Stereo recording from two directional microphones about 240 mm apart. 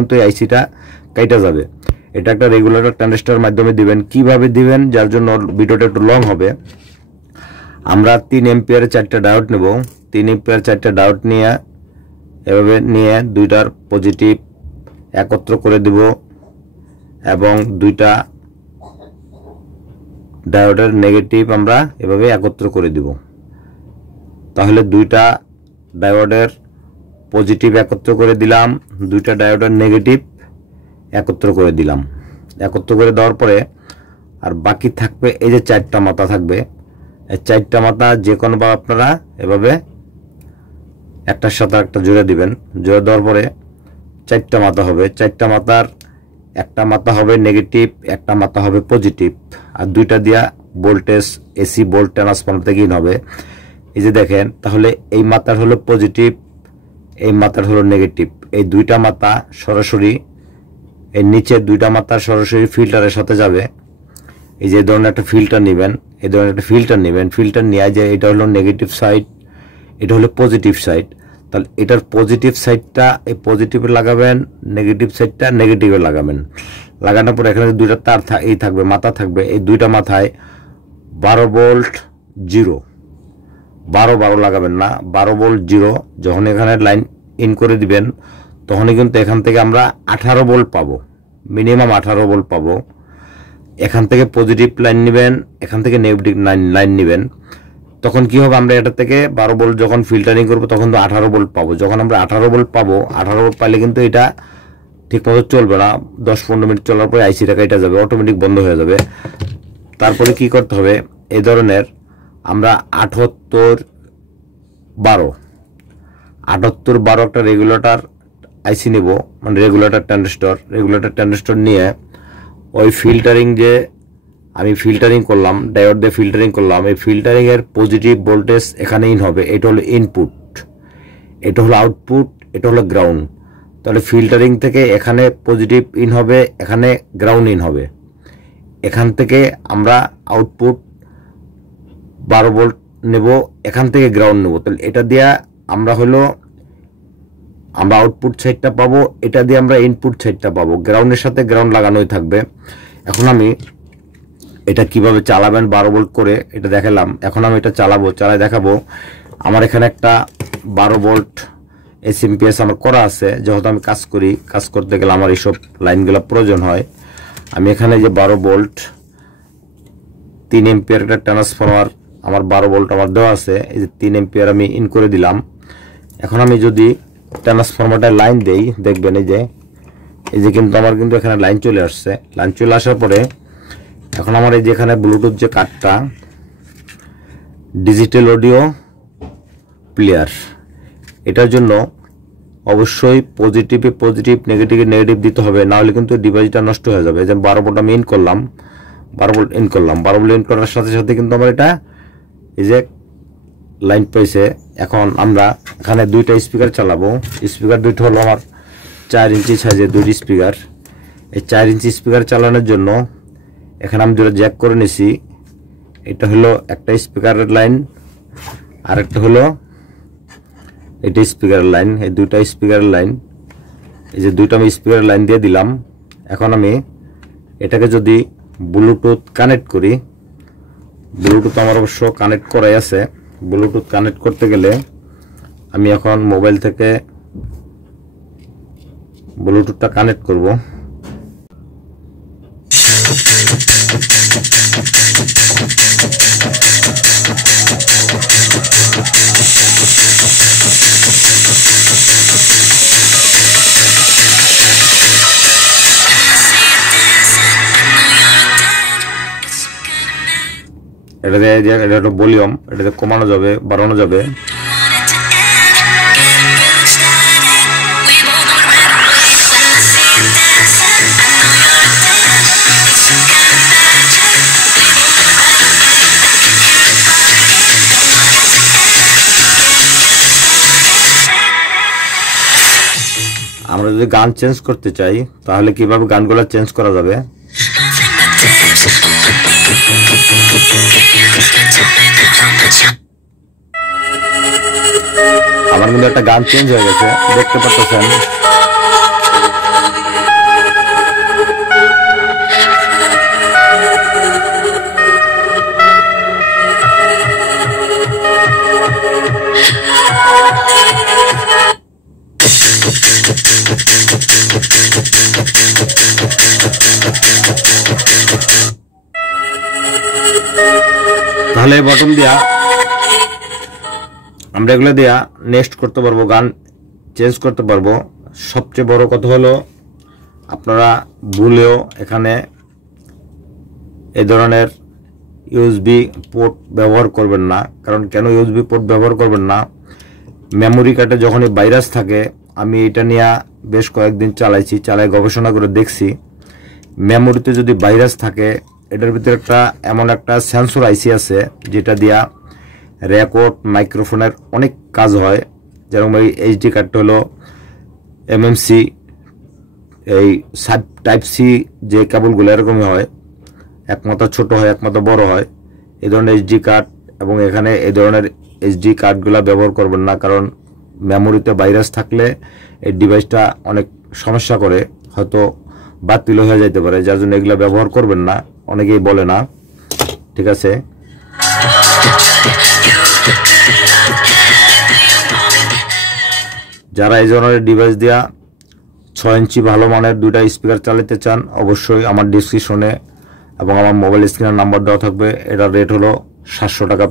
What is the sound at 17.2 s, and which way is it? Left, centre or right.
A man's voice, right.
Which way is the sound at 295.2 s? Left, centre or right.
Centre.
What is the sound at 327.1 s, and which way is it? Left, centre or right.
Speech, right.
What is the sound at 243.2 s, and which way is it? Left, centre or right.
Music, centre.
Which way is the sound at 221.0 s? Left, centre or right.
Right.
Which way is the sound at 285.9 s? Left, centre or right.
Right.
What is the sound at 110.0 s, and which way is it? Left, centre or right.
Speech, right.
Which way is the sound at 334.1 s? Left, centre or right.
Right.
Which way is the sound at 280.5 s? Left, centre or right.
Centre.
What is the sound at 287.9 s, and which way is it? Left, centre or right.
Music, centre.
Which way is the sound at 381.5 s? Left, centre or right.
Centre.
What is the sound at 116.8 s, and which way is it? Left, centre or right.
Speech, right.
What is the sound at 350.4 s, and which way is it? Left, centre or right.
Speech, right.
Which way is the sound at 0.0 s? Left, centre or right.
Right.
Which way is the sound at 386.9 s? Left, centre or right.
Right.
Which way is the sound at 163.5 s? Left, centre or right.
Right.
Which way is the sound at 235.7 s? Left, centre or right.
Right.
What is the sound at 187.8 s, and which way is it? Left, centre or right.
Speech, right.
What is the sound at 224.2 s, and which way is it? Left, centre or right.
Speech, right.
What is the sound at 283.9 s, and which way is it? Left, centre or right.
Speech, right.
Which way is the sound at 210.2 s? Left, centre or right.
Right.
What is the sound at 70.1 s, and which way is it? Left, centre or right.
Speech, right.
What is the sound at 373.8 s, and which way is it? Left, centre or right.
Speech, right.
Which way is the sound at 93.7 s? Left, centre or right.
Right.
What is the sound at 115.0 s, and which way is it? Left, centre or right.
Speech, right.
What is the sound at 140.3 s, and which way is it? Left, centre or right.
Speech, right.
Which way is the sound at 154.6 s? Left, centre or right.
Right.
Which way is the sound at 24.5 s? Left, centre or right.
Right.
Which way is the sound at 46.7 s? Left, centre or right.
Right.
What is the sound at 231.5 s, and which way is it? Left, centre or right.
Speech, right.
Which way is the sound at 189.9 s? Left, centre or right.
Right.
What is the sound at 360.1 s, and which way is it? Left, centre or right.
Speech, right.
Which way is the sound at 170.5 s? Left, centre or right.
Right.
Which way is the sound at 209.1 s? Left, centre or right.
Right.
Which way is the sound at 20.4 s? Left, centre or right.
Right.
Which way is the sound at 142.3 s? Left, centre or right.
Right.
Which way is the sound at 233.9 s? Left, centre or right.
Right.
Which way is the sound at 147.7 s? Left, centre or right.
Right.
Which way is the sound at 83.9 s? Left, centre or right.
Right.